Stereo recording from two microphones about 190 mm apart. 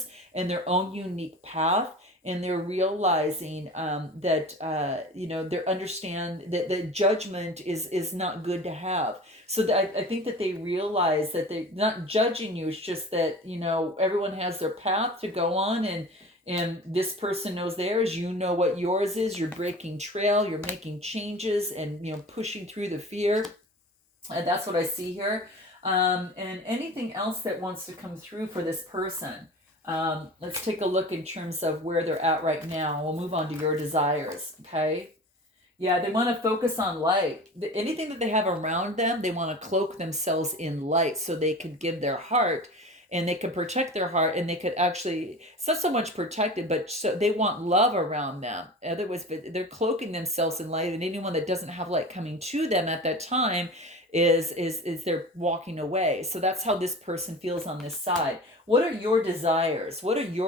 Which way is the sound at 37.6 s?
35° right (ahead or behind).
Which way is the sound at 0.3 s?
35° right (ahead or behind).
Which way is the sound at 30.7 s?
35° right (ahead or behind).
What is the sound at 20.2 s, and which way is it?
Speech, 35° right (ahead or behind).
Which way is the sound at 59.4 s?
35° right (ahead or behind).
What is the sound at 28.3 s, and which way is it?
Speech, 20° right (ahead or behind).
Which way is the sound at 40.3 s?
40° right (ahead or behind).